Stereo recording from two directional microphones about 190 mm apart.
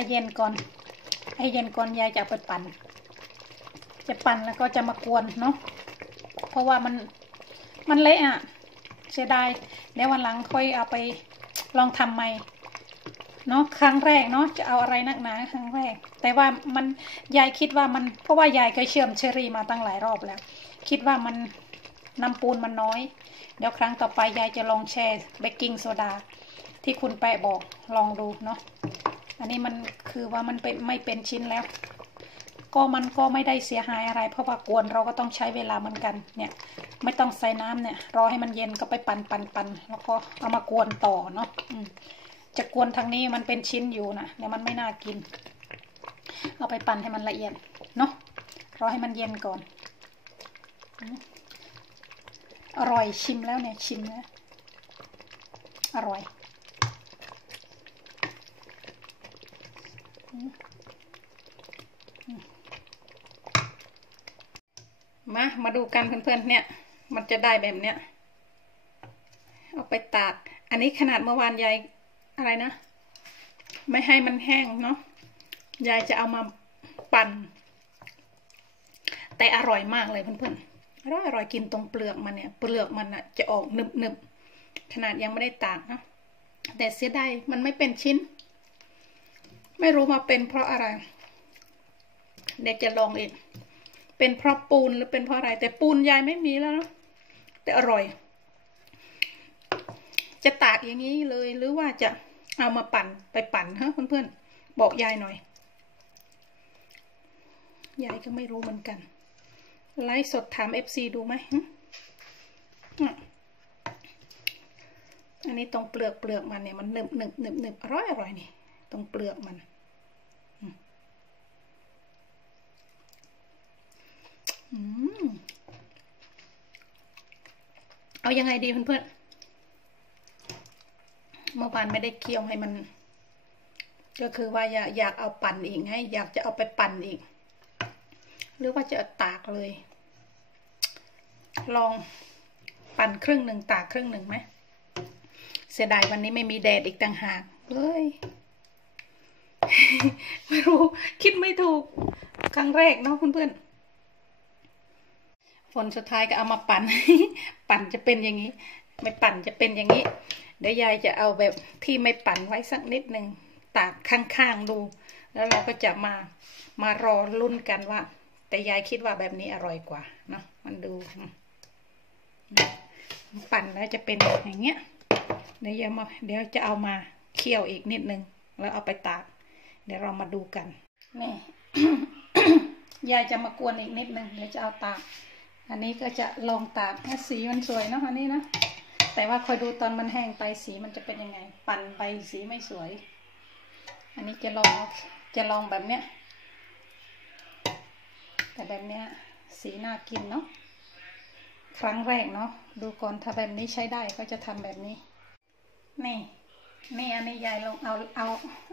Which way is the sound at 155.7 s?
40° left (ahead or behind).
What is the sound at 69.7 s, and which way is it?
Speech, 50° left (ahead or behind).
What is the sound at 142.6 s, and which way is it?
Speech, 45° left (ahead or behind).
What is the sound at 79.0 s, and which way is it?
Speech, 50° left (ahead or behind).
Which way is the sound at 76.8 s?
50° left (ahead or behind).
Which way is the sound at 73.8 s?
50° left (ahead or behind).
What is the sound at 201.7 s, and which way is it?
Speech, 15° left (ahead or behind).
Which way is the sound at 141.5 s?
45° left (ahead or behind).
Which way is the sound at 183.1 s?
20° left (ahead or behind).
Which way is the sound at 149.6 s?
45° left (ahead or behind).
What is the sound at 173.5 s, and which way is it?
Speech, 50° left (ahead or behind).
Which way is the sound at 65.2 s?
50° left (ahead or behind).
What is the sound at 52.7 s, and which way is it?
Speech, 20° left (ahead or behind).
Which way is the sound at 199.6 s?
20° left (ahead or behind).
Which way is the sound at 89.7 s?
50° left (ahead or behind).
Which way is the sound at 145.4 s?
50° left (ahead or behind).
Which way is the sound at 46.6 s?
25° left (ahead or behind).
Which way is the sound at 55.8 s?
20° left (ahead or behind).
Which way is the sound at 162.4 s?
50° left (ahead or behind).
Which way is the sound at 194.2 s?
25° left (ahead or behind).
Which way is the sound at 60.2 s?
5° right (ahead or behind).